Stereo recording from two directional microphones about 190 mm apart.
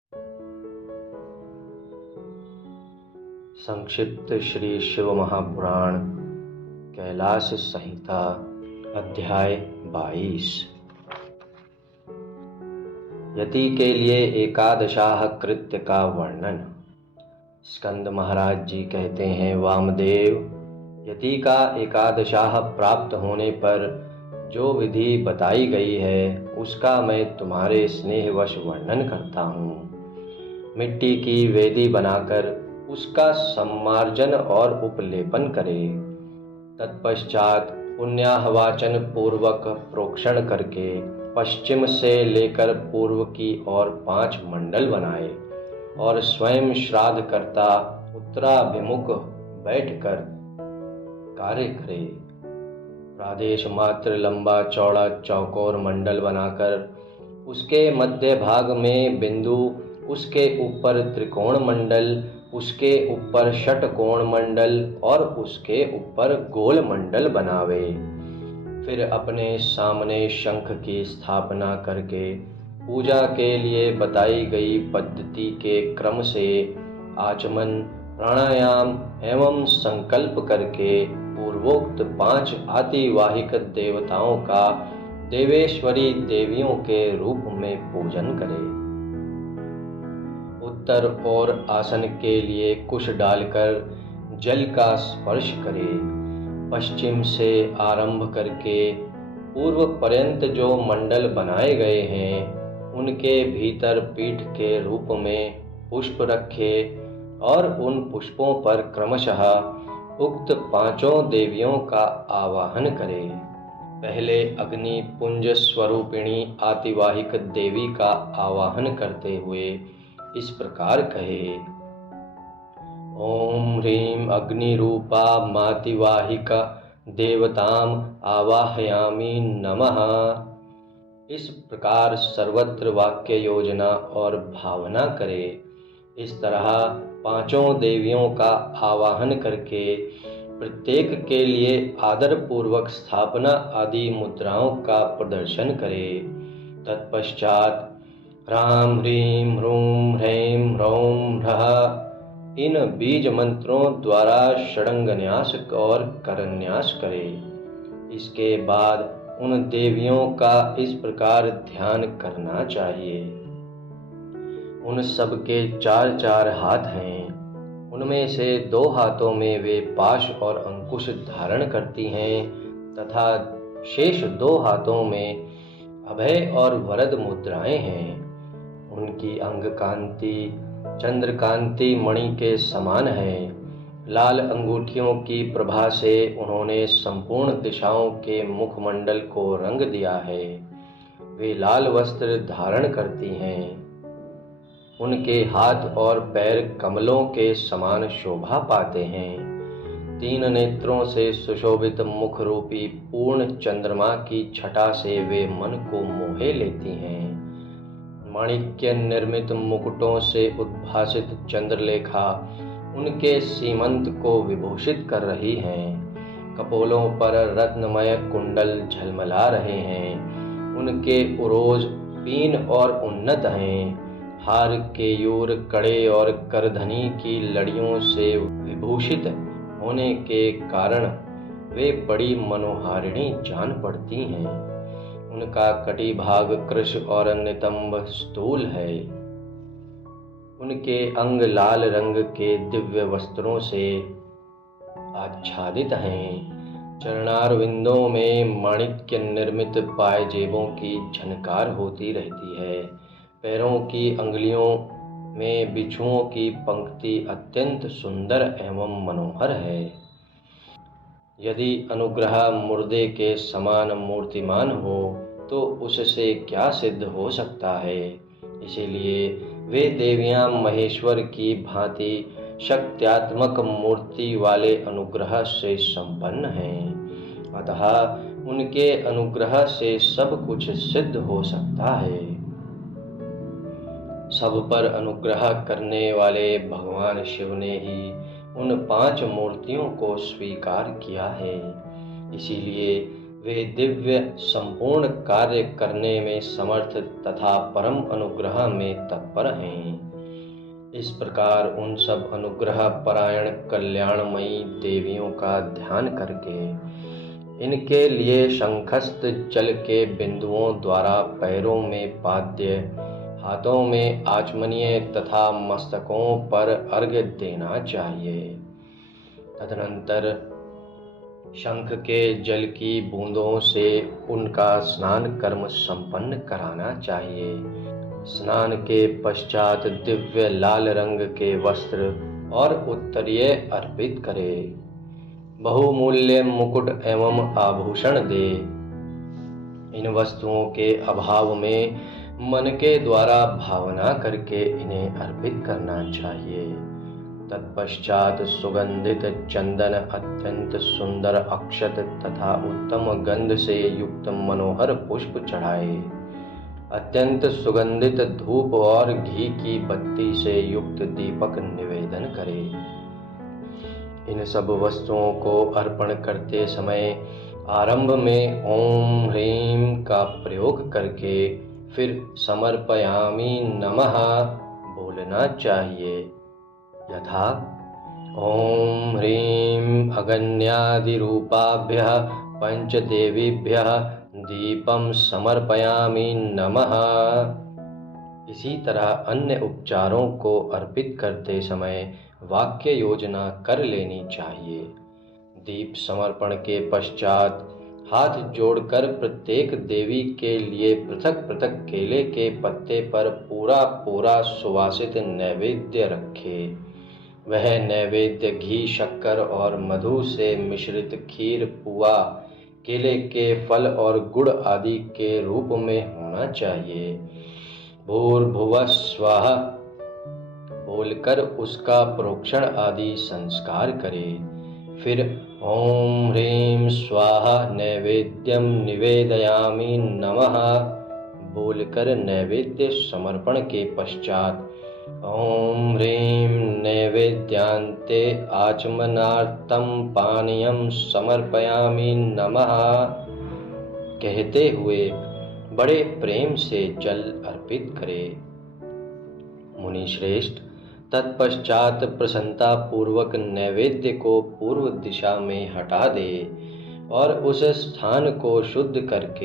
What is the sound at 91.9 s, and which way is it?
Speech, 25° right (ahead or behind).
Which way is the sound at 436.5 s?
30° right (ahead or behind).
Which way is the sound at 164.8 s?
25° right (ahead or behind).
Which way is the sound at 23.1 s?
25° right (ahead or behind).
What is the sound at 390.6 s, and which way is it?
A man's voice, 20° right (ahead or behind).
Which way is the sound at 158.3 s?
30° right (ahead or behind).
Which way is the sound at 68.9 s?
25° right (ahead or behind).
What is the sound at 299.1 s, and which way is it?
A man's voice, 30° right (ahead or behind).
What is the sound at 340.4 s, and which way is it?
Speech, 30° right (ahead or behind).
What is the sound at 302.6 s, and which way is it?
A man's voice, 30° right (ahead or behind).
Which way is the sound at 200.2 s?
25° right (ahead or behind).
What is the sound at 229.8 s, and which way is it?
Speech, 25° right (ahead or behind).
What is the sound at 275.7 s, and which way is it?
A man's voice, 25° right (ahead or behind).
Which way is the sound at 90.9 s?
25° right (ahead or behind).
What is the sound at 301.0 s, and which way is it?
A man's voice, 30° right (ahead or behind).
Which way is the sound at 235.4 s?
30° right (ahead or behind).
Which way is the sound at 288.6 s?
30° right (ahead or behind).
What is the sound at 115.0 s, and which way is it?
Speech, 30° right (ahead or behind).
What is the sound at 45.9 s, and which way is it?
Speech, 25° right (ahead or behind).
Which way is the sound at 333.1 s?
25° right (ahead or behind).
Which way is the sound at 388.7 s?
25° right (ahead or behind).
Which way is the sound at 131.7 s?
30° right (ahead or behind).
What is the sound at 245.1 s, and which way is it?
Speech, 25° right (ahead or behind).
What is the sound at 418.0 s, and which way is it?
A man's voice, 30° right (ahead or behind).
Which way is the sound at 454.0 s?
25° right (ahead or behind).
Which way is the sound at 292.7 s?
30° right (ahead or behind).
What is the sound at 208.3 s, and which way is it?
Speech, 25° right (ahead or behind).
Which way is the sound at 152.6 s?
25° right (ahead or behind).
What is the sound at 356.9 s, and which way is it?
Speech, 20° right (ahead or behind).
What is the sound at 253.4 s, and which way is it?
A man's voice, 30° right (ahead or behind).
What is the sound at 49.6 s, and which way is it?
Speech, 30° right (ahead or behind).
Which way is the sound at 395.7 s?
30° right (ahead or behind).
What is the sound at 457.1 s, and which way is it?
Music, 30° right (ahead or behind).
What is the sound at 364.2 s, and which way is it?
Speech, 20° right (ahead or behind).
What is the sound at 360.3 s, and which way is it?
Speech, 25° right (ahead or behind).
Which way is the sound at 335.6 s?
25° right (ahead or behind).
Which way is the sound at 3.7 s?
25° right (ahead or behind).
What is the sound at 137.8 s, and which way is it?
Speech, 30° right (ahead or behind).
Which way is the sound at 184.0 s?
25° right (ahead or behind).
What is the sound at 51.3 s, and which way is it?
Speech, 25° right (ahead or behind).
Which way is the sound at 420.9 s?
25° right (ahead or behind).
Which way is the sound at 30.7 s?
25° right (ahead or behind).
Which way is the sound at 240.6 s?
25° right (ahead or behind).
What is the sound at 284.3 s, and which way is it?
A man's voice, 30° right (ahead or behind).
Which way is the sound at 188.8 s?
20° right (ahead or behind).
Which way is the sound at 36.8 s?
25° right (ahead or behind).